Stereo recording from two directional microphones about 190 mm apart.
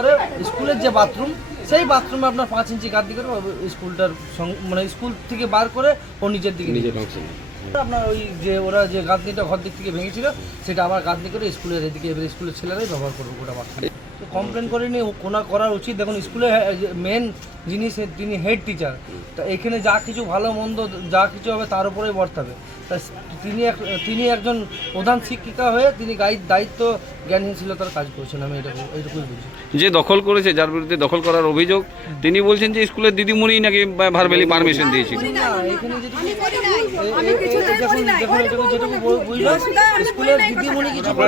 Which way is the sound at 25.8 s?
30° right (ahead or behind).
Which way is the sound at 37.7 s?
60° right (ahead or behind).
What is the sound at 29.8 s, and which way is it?
A man's voice, 5° right (ahead or behind).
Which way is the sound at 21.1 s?
5° right (ahead or behind).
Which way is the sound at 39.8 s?
60° right (ahead or behind).